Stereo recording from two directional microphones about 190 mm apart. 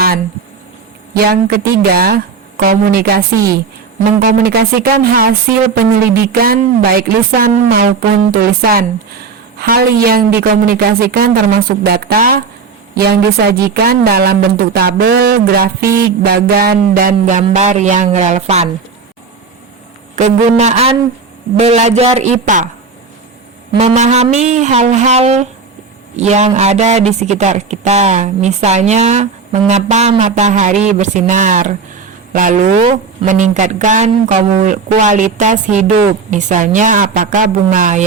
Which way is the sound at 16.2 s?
55° right (ahead or behind).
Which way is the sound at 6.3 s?
50° right (ahead or behind).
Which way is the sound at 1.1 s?
55° right (ahead or behind).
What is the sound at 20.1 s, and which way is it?
Speech, 40° right (ahead or behind).